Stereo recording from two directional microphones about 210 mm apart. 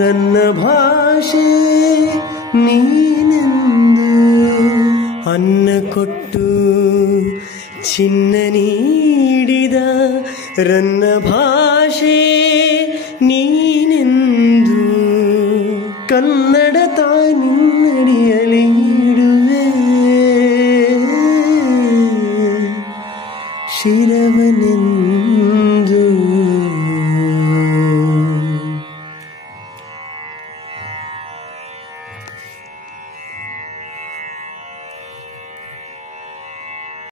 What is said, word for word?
ನನ್ನ ಭಾಷೆ ನೀನೆಂದು ಅನ್ನ ಕೊಟ್ಟು ಚಿನ್ನ ನೀಡಿದ ರನ್ನ ಭಾಷೆ ನೀನೆಂದು ಕನ್ನಡ ತಾಯಿ ನಿನ್ನಡಿಯಲ್ಲಿ ಇಡುವೆ ಶಿರವನೆಂದು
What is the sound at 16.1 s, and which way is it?
Music, 50° left (ahead or behind).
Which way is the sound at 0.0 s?
50° left (ahead or behind).